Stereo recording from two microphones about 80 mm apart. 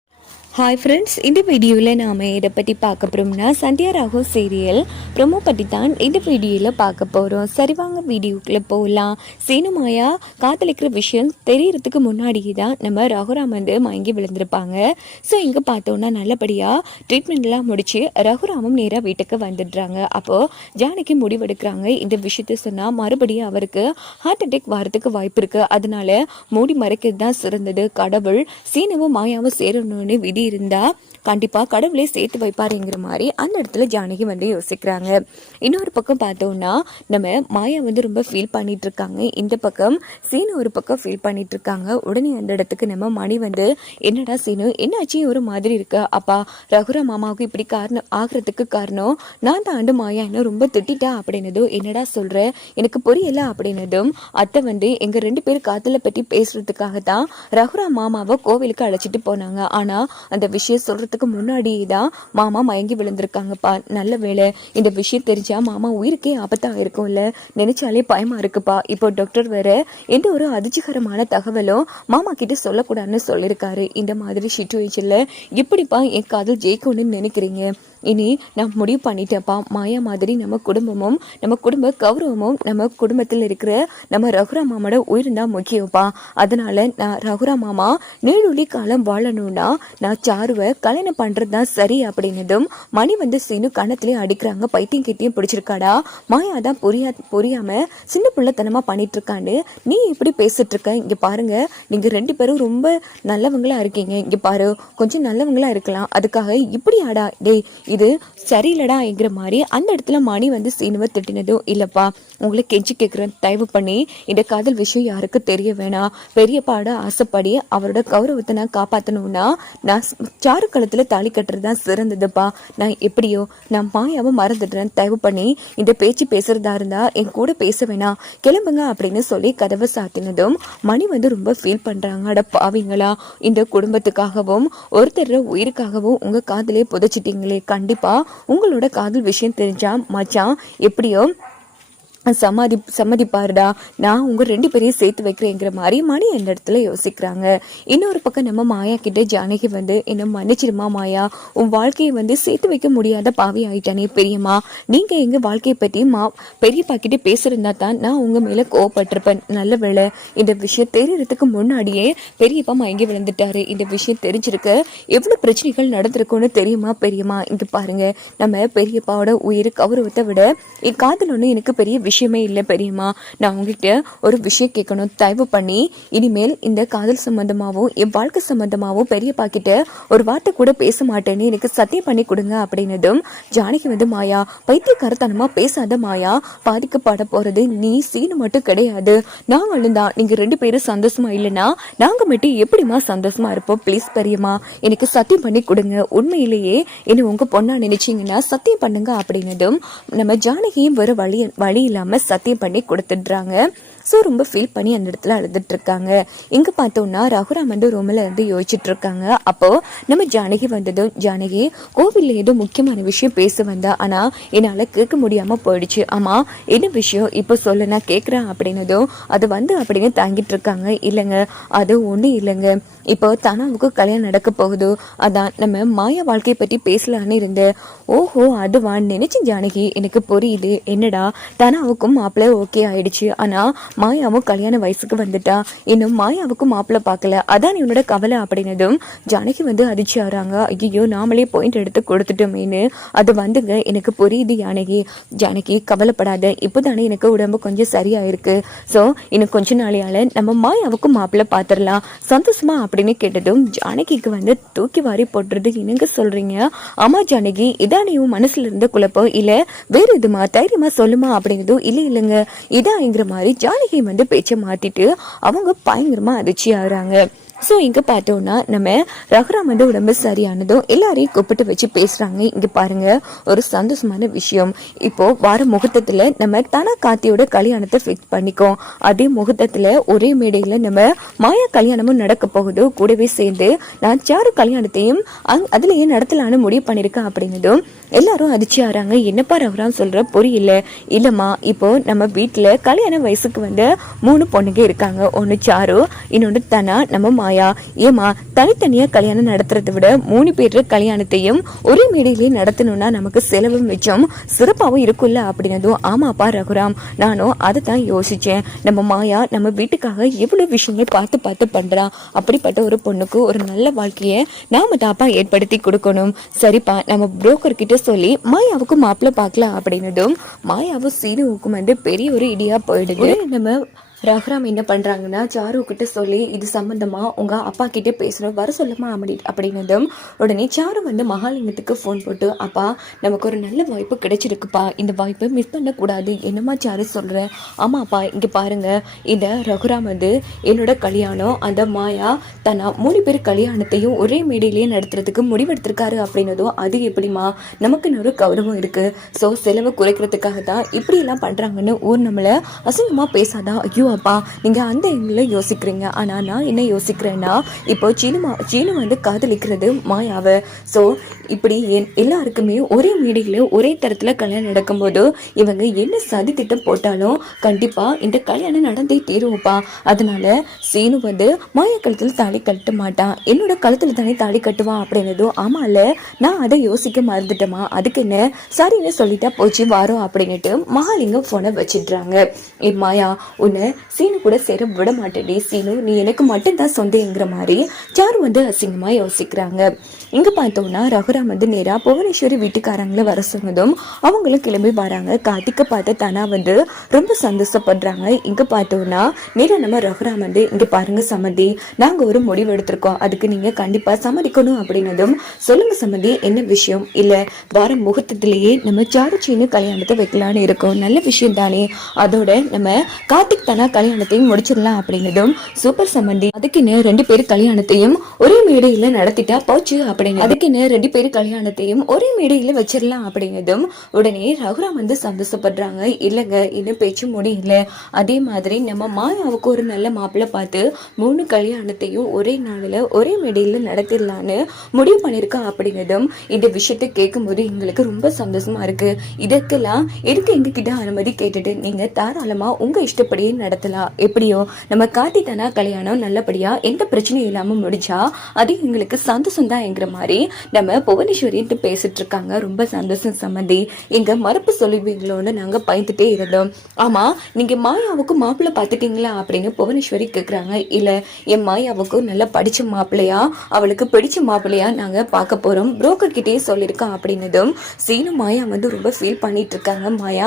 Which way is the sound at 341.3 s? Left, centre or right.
Left.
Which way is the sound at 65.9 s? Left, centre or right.
Left.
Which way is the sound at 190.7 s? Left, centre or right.
Centre.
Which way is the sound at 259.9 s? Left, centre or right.
Left.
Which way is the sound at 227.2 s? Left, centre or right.
Left.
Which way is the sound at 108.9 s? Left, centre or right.
Left.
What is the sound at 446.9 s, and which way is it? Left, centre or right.
A woman's voice, left.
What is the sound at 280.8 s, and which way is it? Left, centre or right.
Speech, left.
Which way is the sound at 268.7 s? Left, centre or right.
Centre.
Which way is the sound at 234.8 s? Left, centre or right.
Left.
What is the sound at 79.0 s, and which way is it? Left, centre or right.
A woman's voice, left.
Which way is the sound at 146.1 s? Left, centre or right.
Left.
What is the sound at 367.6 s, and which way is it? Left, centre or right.
Speech, left.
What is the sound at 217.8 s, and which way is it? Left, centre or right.
A woman's voice, left.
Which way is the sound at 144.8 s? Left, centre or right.
Left.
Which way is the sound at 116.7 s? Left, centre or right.
Left.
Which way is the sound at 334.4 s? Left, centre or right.
Left.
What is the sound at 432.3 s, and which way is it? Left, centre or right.
A woman's voice, left.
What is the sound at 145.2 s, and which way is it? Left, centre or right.
A woman's voice, left.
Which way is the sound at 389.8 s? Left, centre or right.
Left.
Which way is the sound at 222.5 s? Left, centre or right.
Left.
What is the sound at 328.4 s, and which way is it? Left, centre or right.
A woman's voice, left.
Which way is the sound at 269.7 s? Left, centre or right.
Left.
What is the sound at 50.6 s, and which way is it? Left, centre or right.
Speech, left.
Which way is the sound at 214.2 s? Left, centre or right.
Left.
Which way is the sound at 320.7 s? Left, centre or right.
Left.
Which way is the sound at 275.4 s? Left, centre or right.
Left.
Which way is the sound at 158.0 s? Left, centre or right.
Left.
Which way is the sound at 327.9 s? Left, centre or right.
Left.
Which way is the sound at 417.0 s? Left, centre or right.
Left.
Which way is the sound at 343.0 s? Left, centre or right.
Left.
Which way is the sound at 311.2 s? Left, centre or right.
Left.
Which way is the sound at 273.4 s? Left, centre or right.
Left.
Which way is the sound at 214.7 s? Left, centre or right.
Left.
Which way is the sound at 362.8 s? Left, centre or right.
Left.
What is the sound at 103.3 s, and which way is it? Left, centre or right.
A woman's voice, left.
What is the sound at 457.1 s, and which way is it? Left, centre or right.
Speech, left.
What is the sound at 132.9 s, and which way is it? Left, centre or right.
Speech, left.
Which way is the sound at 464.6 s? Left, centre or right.
Left.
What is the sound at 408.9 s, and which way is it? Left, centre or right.
Speech, left.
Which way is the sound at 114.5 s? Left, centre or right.
Left.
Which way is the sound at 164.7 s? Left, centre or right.
Left.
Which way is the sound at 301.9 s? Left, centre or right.
Left.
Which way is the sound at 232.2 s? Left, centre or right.
Left.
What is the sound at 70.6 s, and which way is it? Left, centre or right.
A woman's voice, left.